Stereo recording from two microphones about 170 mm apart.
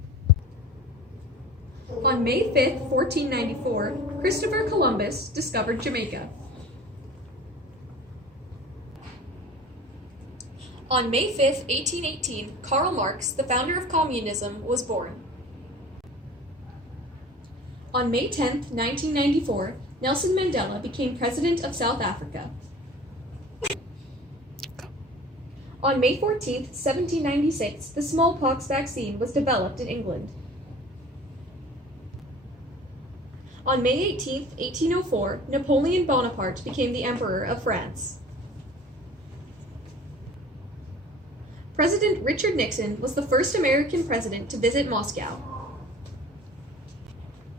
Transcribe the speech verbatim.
On May fifth, fourteen ninety-four, Christopher Columbus discovered Jamaica. On May fifth, eighteen eighteen, Karl Marx, the founder of communism, was born. On May tenth, nineteen ninety-four, Nelson Mandela became president of South Africa. On May fourteenth, seventeen ninety-six, the smallpox vaccine was developed in England. On May eighteenth, eighteen oh four, Napoleon Bonaparte became the Emperor of France. President Richard Nixon was the first American president to visit Moscow.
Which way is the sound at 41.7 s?
45° right (ahead or behind).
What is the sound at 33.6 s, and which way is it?
A woman's voice, 50° right (ahead or behind).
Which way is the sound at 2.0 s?
70° right (ahead or behind).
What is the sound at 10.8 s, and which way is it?
A woman's voice, 40° right (ahead or behind).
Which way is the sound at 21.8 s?
60° right (ahead or behind).